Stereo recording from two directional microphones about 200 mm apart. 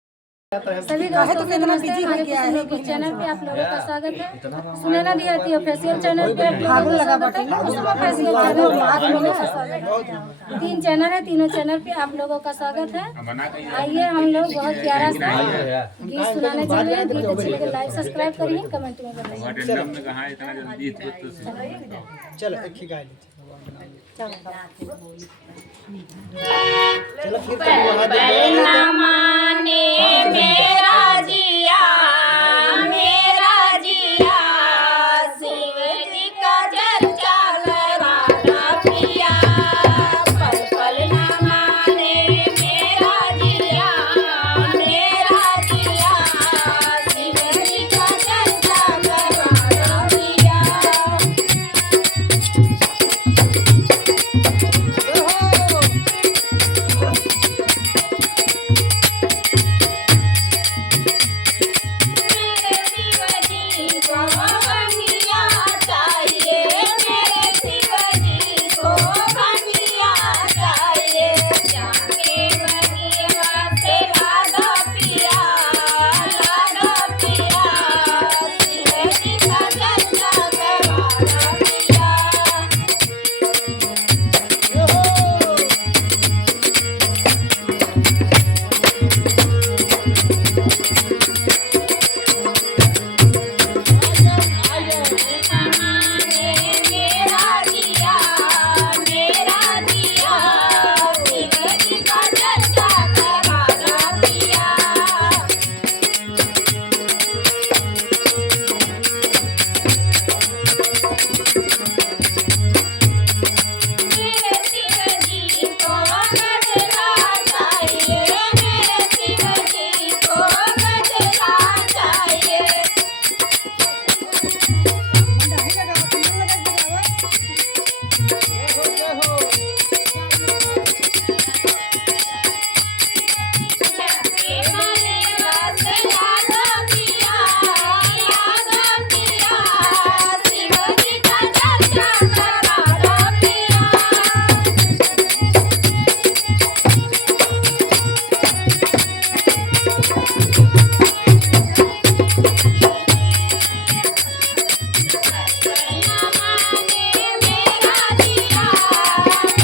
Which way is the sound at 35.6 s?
35° left (ahead or behind).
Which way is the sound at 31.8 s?
20° left (ahead or behind).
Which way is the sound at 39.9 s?
25° left (ahead or behind).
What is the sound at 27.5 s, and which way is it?
A woman's voice, 35° left (ahead or behind).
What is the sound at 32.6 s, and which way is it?
Child singing, 5° left (ahead or behind).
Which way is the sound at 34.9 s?
20° left (ahead or behind).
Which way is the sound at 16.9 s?
30° left (ahead or behind).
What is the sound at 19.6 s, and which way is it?
Speech, 40° left (ahead or behind).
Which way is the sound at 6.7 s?
20° right (ahead or behind).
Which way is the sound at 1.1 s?
25° right (ahead or behind).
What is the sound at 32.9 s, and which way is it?
Child singing, 20° left (ahead or behind).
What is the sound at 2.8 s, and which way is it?
A woman's voice, 5° right (ahead or behind).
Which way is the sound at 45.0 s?
20° left (ahead or behind).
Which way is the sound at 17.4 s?
10° right (ahead or behind).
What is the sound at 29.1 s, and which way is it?
Music, 5° left (ahead or behind).